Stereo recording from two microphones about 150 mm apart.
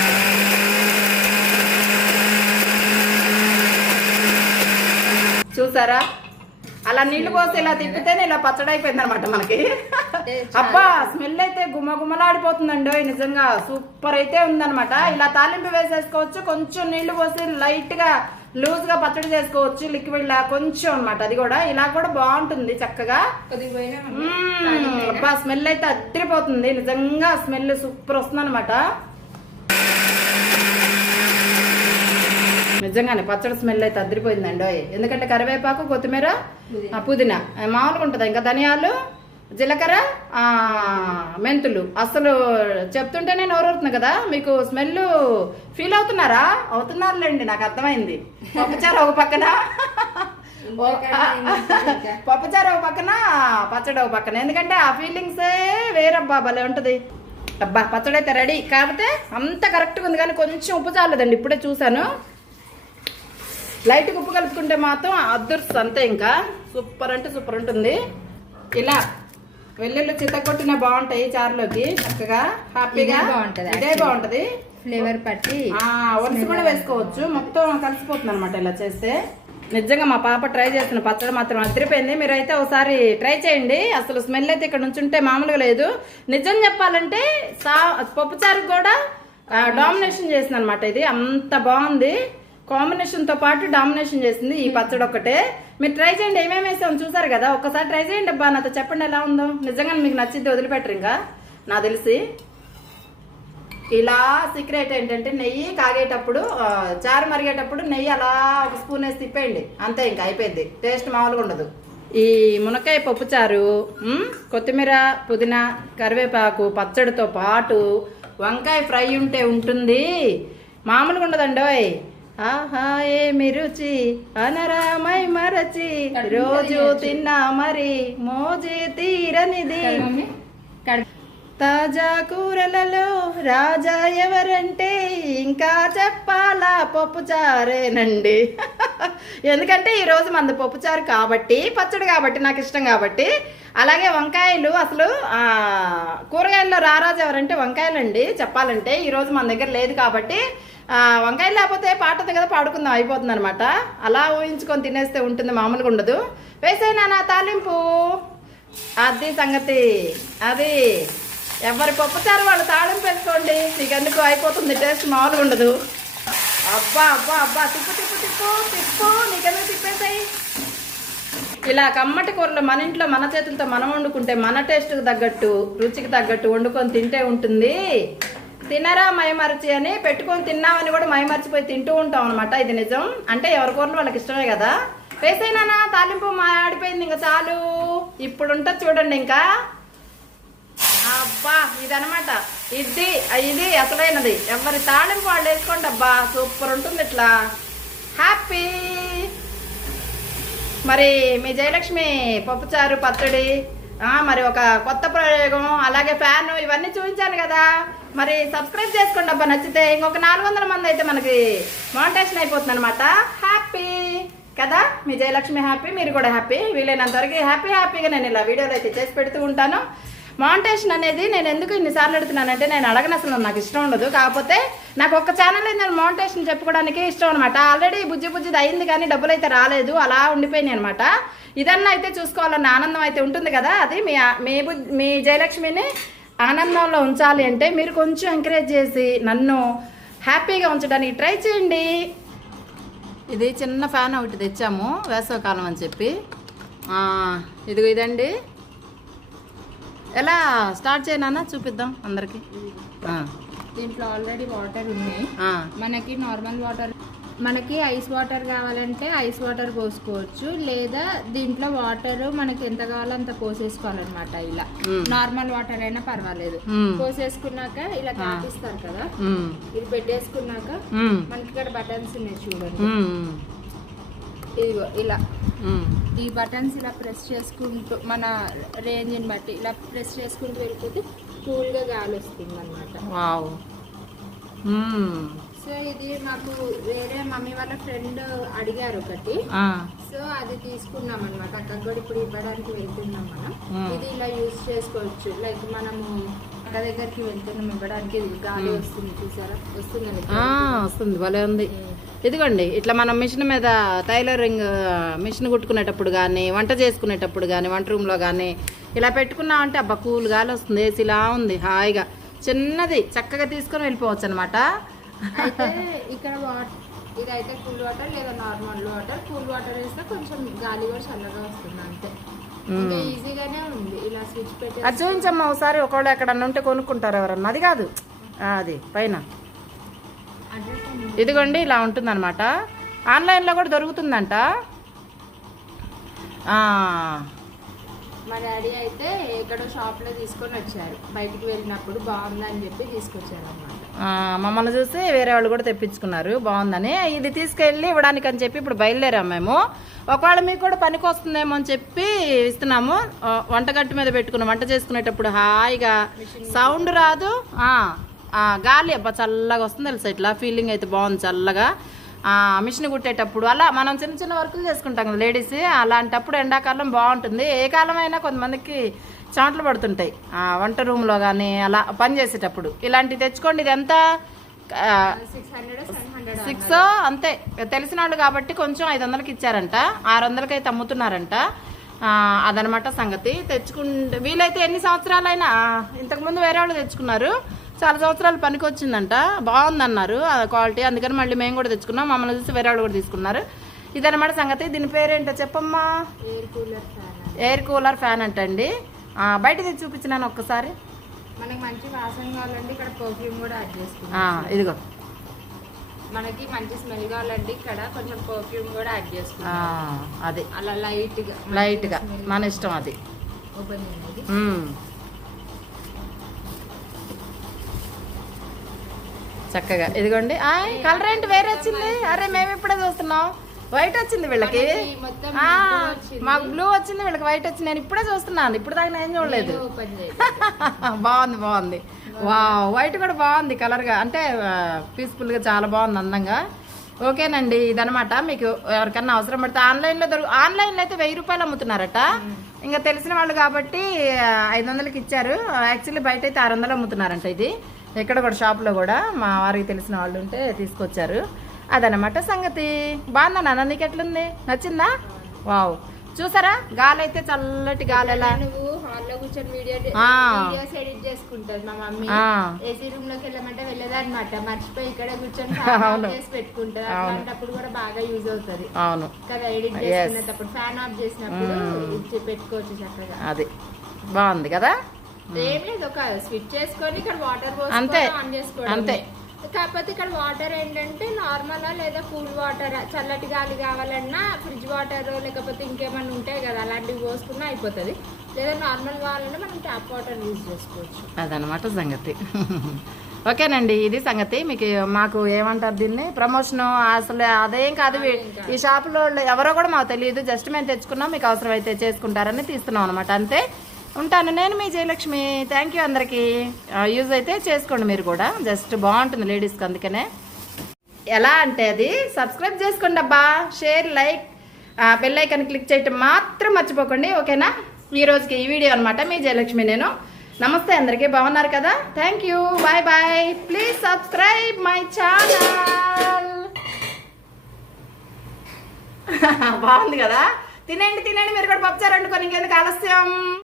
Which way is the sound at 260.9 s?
20° right (ahead or behind).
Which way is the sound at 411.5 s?
Centre (ahead or behind).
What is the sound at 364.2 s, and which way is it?
A woman's voice, 25° right (ahead or behind).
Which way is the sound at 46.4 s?
10° left (ahead or behind).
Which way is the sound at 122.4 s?
5° left (ahead or behind).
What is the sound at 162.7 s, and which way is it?
Frying, 5° left (ahead or behind).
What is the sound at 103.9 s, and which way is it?
A woman's voice, 10° left (ahead or behind).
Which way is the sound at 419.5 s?
Centre (ahead or behind).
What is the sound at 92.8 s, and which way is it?
A woman's voice, 10° left (ahead or behind).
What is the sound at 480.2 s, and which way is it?
A woman's voice, 15° right (ahead or behind).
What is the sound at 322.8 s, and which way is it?
Speech, 20° right (ahead or behind).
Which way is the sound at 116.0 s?
10° left (ahead or behind).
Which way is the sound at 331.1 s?
5° right (ahead or behind).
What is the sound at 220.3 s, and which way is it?
A woman's voice, centre (ahead or behind).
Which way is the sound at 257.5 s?
20° right (ahead or behind).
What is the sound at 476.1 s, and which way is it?
A woman's voice, 45° right (ahead or behind).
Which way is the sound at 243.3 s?
Centre (ahead or behind).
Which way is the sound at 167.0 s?
5° left (ahead or behind).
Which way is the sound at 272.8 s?
Centre (ahead or behind).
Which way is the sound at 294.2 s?
15° right (ahead or behind).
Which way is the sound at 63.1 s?
5° left (ahead or behind).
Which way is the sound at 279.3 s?
40° right (ahead or behind).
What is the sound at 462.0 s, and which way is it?
A woman's voice, 10° right (ahead or behind).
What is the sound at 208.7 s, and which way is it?
A woman's voice, 5° left (ahead or behind).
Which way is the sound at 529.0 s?
10° left (ahead or behind).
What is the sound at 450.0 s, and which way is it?
Speech, 25° right (ahead or behind).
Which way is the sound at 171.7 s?
5° left (ahead or behind).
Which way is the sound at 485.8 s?
15° right (ahead or behind).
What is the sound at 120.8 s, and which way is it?
Female singing, 5° left (ahead or behind).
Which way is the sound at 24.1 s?
10° left (ahead or behind).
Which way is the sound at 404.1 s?
10° right (ahead or behind).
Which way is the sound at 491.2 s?
Centre (ahead or behind).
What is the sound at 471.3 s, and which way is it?
A woman's voice, 10° right (ahead or behind).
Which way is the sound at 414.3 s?
5° right (ahead or behind).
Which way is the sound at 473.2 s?
5° right (ahead or behind).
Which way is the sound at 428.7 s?
15° right (ahead or behind).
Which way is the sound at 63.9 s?
15° left (ahead or behind).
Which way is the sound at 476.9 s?
15° right (ahead or behind).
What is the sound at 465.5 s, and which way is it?
A woman's voice, 10° right (ahead or behind).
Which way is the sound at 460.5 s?
20° right (ahead or behind).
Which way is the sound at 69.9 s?
10° right (ahead or behind).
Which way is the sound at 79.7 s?
10° left (ahead or behind).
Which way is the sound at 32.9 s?
5° left (ahead or behind).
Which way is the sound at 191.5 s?
5° left (ahead or behind).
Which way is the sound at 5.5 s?
10° left (ahead or behind).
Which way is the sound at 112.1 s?
10° left (ahead or behind).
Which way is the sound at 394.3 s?
10° right (ahead or behind).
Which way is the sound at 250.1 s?
Centre (ahead or behind).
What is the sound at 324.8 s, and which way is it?
Speech, 15° right (ahead or behind).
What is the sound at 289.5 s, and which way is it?
Speech, centre (ahead or behind).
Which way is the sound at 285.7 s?
20° right (ahead or behind).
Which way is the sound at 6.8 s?
5° left (ahead or behind).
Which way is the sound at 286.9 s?
15° right (ahead or behind).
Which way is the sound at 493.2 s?
Centre (ahead or behind).